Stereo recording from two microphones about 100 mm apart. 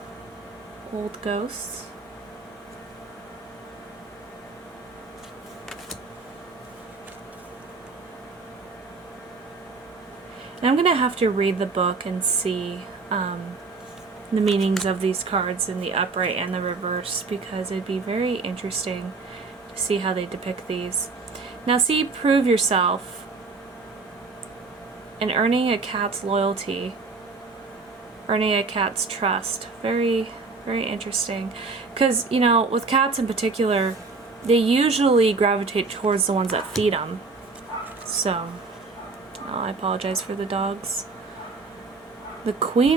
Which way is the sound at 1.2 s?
90° right.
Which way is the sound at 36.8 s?
85° right.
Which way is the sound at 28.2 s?
70° right (ahead or behind).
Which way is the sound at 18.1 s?
70° right (ahead or behind).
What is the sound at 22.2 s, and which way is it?
Speech, 65° right (ahead or behind).